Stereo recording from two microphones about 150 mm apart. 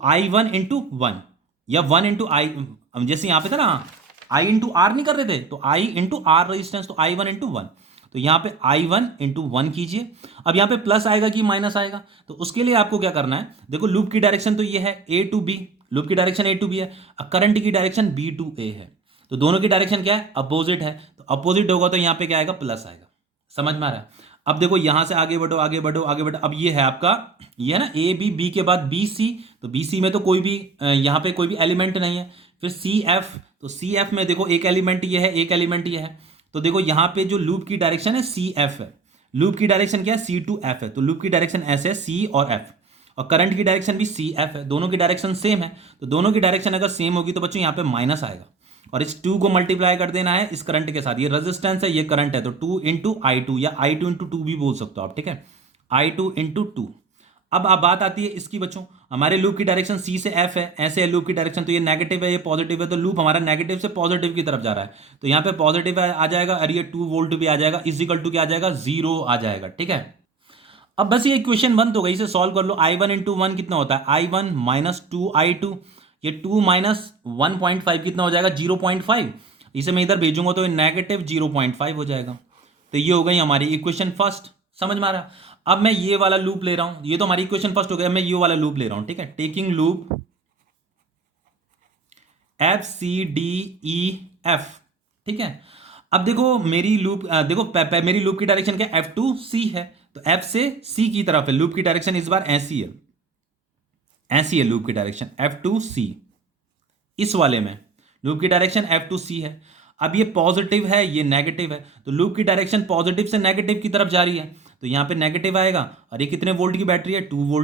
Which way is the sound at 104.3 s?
50° right (ahead or behind).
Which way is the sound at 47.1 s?
50° right (ahead or behind).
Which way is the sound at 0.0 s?
50° right (ahead or behind).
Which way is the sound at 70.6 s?
35° right (ahead or behind).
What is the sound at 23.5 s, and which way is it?
A man's voice, 45° right (ahead or behind).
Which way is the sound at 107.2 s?
45° right (ahead or behind).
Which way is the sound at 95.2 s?
40° right (ahead or behind).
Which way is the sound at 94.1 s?
50° right (ahead or behind).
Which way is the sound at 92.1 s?
50° right (ahead or behind).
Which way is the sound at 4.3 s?
25° right (ahead or behind).